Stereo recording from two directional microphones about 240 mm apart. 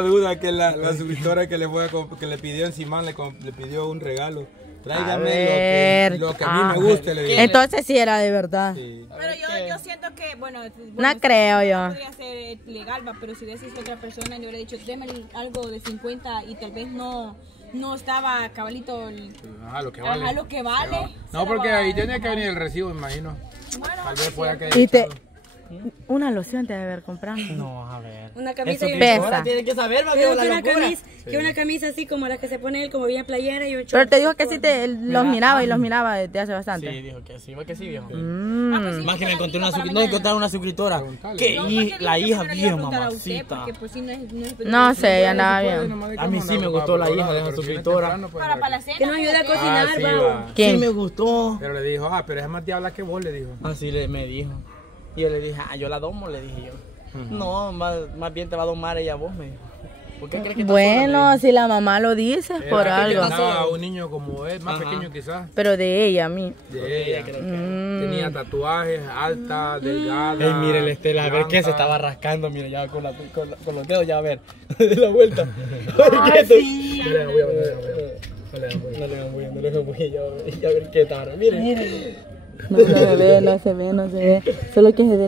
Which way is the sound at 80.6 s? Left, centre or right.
Left.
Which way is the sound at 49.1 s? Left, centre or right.
Right.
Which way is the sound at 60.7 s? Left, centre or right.
Centre.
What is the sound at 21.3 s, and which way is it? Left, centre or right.
Speech, centre.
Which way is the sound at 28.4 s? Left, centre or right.
Right.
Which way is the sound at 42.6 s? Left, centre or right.
Centre.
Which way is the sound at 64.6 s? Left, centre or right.
Left.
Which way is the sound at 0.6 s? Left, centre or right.
Right.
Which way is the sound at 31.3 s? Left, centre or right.
Right.